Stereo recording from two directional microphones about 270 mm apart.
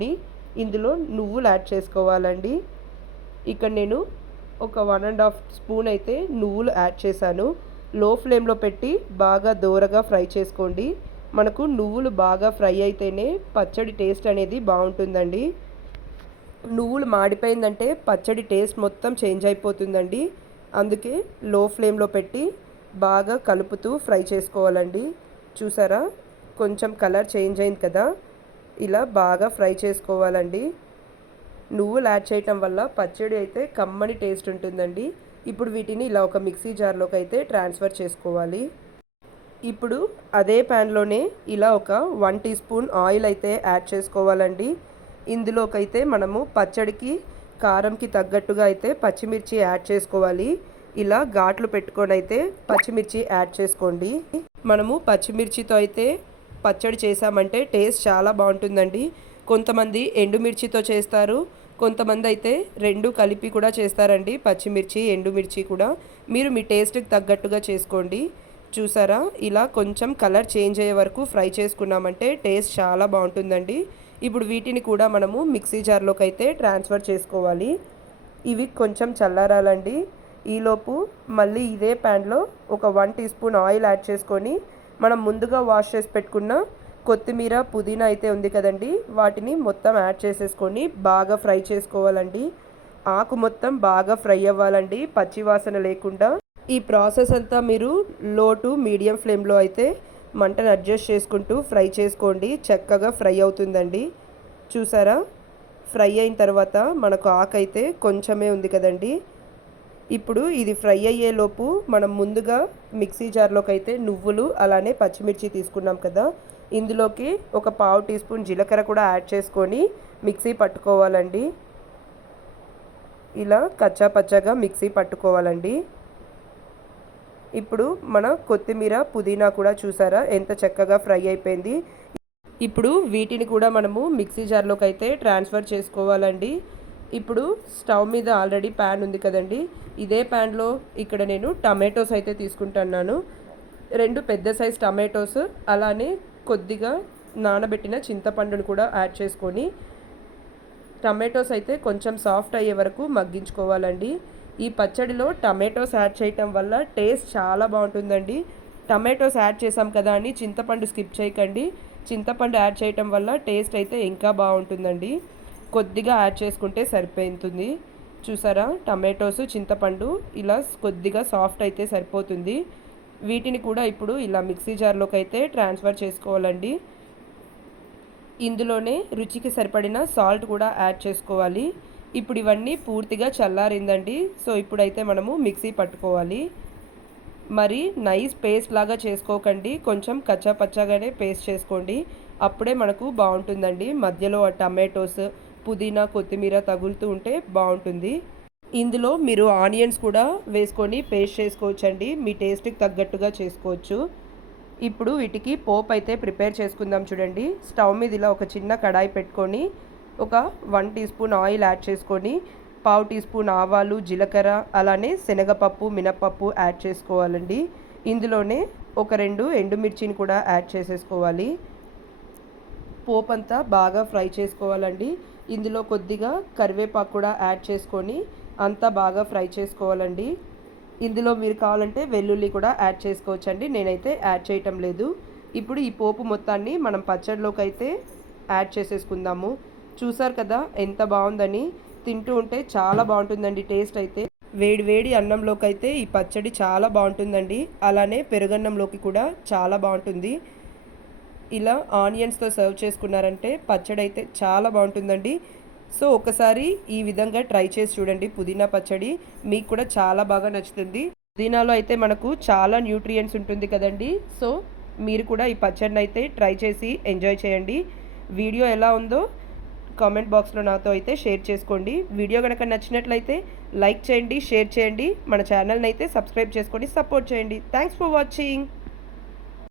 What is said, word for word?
ఇందులో నువ్వులు యాడ్ చేసుకోవాలండి. ఇక్కడ నేను ఒక వన్ అండ్ హాఫ్ స్పూన్ అయితే నువ్వులు యాడ్ చేశాను. లో ఫ్లేమ్లో పెట్టి బాగా దోరగా ఫ్రై చేసుకోండి. మనకు నువ్వులు బాగా ఫ్రై అయితేనే పచ్చడి టేస్ట్ అనేది బాగుంటుందండి. నువ్వులు మాడిపోయిందంటే పచ్చడి టేస్ట్ మొత్తం చేంజ్ అయిపోతుందండి. అందుకే లో ఫ్లేమ్లో పెట్టి బాగా కలుపుతూ ఫ్రై చేసుకోవాలండి. చూసారా, కొంచెం కలర్ చేంజ్ అయింది కదా, ఇలా బాగా ఫ్రై చేసుకోవాలండి. నువ్వులు యాడ్ చేయటం వల్ల పచ్చడి అయితే కమ్మని టేస్ట్ ఉంటుందండి. ఇప్పుడు వీటిని ఇలా ఒక మిక్సీ జార్లోకి అయితే ట్రాన్స్ఫర్ చేసుకోవాలి. ఇప్పుడు అదే ప్యాన్లోనే ఇలా ఒక వన్ టీ స్పూన్ ఆయిల్ అయితే యాడ్ చేసుకోవాలండి. ఇందులోకైతే మనము పచ్చడికి కారంకి తగ్గట్టుగా అయితే పచ్చిమిర్చి యాడ్ చేసుకోవాలి. ఇలా ఘాట్లు పెట్టుకొని అయితే పచ్చిమిర్చి యాడ్ చేసుకోండి. మనము పచ్చిమిర్చితో అయితే పచ్చడి చేసామంటే టేస్ట్ చాలా బాగుంటుందండి. కొంతమంది ఎండుమిర్చితో చేస్తారు, కొంతమంది అయితే రెండు కలిపి కూడా చేస్తారండి, పచ్చిమిర్చి ఎండుమిర్చి కూడా. మీరు మీ టేస్ట్కి తగ్గట్టుగా చేసుకోండి. చూసారా, ఇలా కొంచెం కలర్ చేంజ్ అయ్యే వరకు ఫ్రై చేసుకున్నామంటే టేస్ట్ చాలా బాగుంటుందండి. ఇప్పుడు వీటిని కూడా మనము మిక్సీ జార్లోకి అయితే ట్రాన్స్ఫర్ చేసుకోవాలి. ఇవి కొంచెం చల్లారాలండి. ఈలోపు మళ్ళీ ఇదే ప్యాన్లో ఒక one tea spoon oil add చేసుకొని మనం ముందుగా వాష్ చేసి పెట్టుకున్న కొత్తిమీర పుదీనా అయితే ఉంది కదండి, వాటిని మొత్తం యాడ్ చేసేసుకొని బాగా ఫ్రై చేసుకోవాలండి. ఆకు మొత్తం బాగా ఫ్రై అవ్వాలండి, పచ్చివాసన లేకుండా. ఈ ప్రాసెస్ అంతా మీరు లో టు మీడియం ఫ్లేమ్లో అయితే మంటను అడ్జస్ట్ చేసుకుంటూ ఫ్రై చేసుకోండి. చక్కగా ఫ్రై అవుతుందండి. చూసారా, ఫ్రై అయిన తర్వాత మనకు ఆకు అయితే కొంచెమే ఉంది కదండి. ఇప్పుడు ఇది ఫ్రై అయ్యేలోపు మనం ముందుగా మిక్సీ జార్లోకి అయితే నువ్వులు అలానే పచ్చిమిర్చి తీసుకున్నాం కదా, ఇందులోకి ఒక పావు టీ స్పూన్ జీలకర్ర కూడా యాడ్ చేసుకొని మిక్సీ పట్టుకోవాలండి. ఇలా కచ్చా పచ్చగా మిక్సీ పట్టుకోవాలండి. ఇప్పుడు మన కొత్తిమీర పుదీనా కూడా చూసారా ఎంత చక్కగా ఫ్రై అయిపోయింది. ఇప్పుడు వీటిని కూడా మనము మిక్సీ జార్లోకి అయితే ట్రాన్స్ఫర్ చేసుకోవాలండి. ఇప్పుడు స్టవ్ మీద ఆల్రెడీ ప్యాన్ ఉంది కదండి, ఇదే ప్యాన్లో ఇక్కడ నేను టమాటోస్ అయితే తీసుకుంటున్నాను. రెండు పెద్ద సైజ్ టమాటోస్ అలానే కొద్దిగా నానబెట్టిన చింతపండును కూడా యాడ్ చేసుకొని టమాటోస్ అయితే కొంచెం సాఫ్ట్ అయ్యే వరకు మగ్గించుకోవాలండి. ఈ పచ్చడిలో టమాటోస్ యాడ్ చేయటం వల్ల టేస్ట్ చాలా బాగుంటుందండి. టమాటోస్ యాడ్ చేసాం కదా అని చింతపండు స్కిప్ చేయకండి. చింతపండు యాడ్ చేయటం వల్ల టేస్ట్ అయితే ఇంకా బాగుంటుందండి. కొద్దిగా యాడ్ చేసుకుంటే సరిపోతుంది. చూసారా, టమాటోస్ చింతపండు ఇలా కొద్దిగా సాఫ్ట్ అయితే సరిపోతుంది. వీటిని కూడా ఇప్పుడు ఇలా మిక్సీ జార్లోకి అయితే ట్రాన్స్ఫర్ చేసుకోవాలండి. ఇందులోనే రుచికి సరిపడిన సాల్ట్ కూడా యాడ్ చేసుకోవాలి. ఇప్పుడు ఇవన్నీ పూర్తిగా చల్లారిందండి. సో ఇప్పుడైతే మనము మిక్సీ పట్టుకోవాలి. మరి నైస్ పేస్ట్ లాగా చేసుకోకండి, కొంచెం కచ్చా పచ్చగానే పేస్ట్ చేసుకోండి. అప్పుడే మనకు బాగుంటుందండి. మధ్యలో ఆ టమాటోస్ పుదీనా కొత్తిమీర తగులుతూ ఉంటే బాగుంటుంది. ఇందులో మీరు ఆనియన్స్ కూడా వేసుకొని పేస్ట్ చేసుకోవచ్చండి, మీ టేస్ట్కి తగ్గట్టుగా చేసుకోవచ్చు. ఇప్పుడు వీటికి పోపు అయితే ప్రిపేర్ చేసుకుందాం. చూడండి, స్టవ్ మీద ఇలా ఒక చిన్న కడాయి పెట్టుకొని ఒక one tea spoon oil add చేసుకొని పావు టీ స్పూన్ ఆవాలు జీలకర్ర అలానే శనగపప్పు మినపప్పు యాడ్ చేసుకోవాలండి. ఇందులోనే ఒక రెండు ఎండుమిర్చిని కూడా యాడ్ చేసేసుకోవాలి. పోపు అంతా బాగా ఫ్రై చేసుకోవాలండి. ఇందులో కొద్దిగా కరివేపాకు కూడా యాడ్ చేసుకొని అంతా బాగా ఫ్రై చేసుకోవాలండి. ఇందులో మీరు కావాలంటే వెల్లుల్లి కూడా యాడ్ చేసుకోవచ్చండి, నేనైతే యాడ్ చేయటం లేదు. ఇప్పుడు ఈ పోపు మొత్తాన్ని మనం పచ్చడిలోకి అయితే యాడ్ చేసేసుకుందాము. చూసారు కదా ఎంత బాగుందని, తింటూ ఉంటే చాలా బాగుంటుందండి టేస్ట్ అయితే. వేడి వేడి అన్నంలోకి అయితే ఈ పచ్చడి చాలా బాగుంటుందండి, అలానే పెరుగన్నంలోకి కూడా చాలా బాగుంటుంది. ఇలా ఆనియన్స్తో సర్వ్ చేసుకున్నారంటే పచ్చడి అయితే చాలా బాగుంటుందండి. సో ఒకసారి ఈ విధంగా ట్రై చేసి చూడండి. పుదీనా పచ్చడి మీకు కూడా చాలా బాగా నచ్చుతుంది. పుదీనాలో అయితే మనకు చాలా న్యూట్రియంట్స్ ఉంటుంది కదండి. సో మీరు కూడా ఈ పచ్చడిని అయితే ట్రై చేసి ఎంజాయ్ చేయండి. వీడియో ఎలా ఉందో కామెంట్ బాక్స్లో నాతో అయితే షేర్ చేసుకోండి. వీడియో కనుక నచ్చినట్లయితే లైక్ చేయండి, షేర్ చేయండి, మన ఛానల్ని అయితే సబ్స్క్రైబ్ చేసుకొని సపోర్ట్ చేయండి. Thanks for watching.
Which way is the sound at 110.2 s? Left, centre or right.
Right.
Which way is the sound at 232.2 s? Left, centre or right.
Centre.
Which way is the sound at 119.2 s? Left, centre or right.
Centre.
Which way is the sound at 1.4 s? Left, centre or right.
Right.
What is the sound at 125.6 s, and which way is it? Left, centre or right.
A woman's voice, centre.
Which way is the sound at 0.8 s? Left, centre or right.
Right.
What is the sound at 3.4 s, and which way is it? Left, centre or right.
Speech, right.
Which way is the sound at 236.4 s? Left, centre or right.
Centre.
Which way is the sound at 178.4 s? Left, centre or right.
Right.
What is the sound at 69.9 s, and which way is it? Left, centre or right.
A woman's voice, right.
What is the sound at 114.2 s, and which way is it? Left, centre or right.
A woman's voice, right.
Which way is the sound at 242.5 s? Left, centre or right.
Centre.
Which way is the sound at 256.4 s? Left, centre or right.
Right.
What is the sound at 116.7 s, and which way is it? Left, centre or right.
A woman's voice, right.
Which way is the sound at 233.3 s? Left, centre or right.
Centre.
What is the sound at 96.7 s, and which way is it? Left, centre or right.
Speech, right.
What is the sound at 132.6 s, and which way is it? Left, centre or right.
A woman's voice, right.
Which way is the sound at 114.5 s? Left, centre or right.
Right.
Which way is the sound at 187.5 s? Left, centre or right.
Right.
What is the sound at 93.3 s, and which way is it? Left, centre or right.
A woman's voice, centre.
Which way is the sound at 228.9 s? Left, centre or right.
Centre.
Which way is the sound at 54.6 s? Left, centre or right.
Right.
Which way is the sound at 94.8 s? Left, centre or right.
Centre.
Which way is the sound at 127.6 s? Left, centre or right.
Centre.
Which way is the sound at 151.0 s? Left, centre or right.
Centre.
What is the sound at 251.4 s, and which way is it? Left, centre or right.
Speech, right.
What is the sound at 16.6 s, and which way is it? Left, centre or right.
Speech, centre.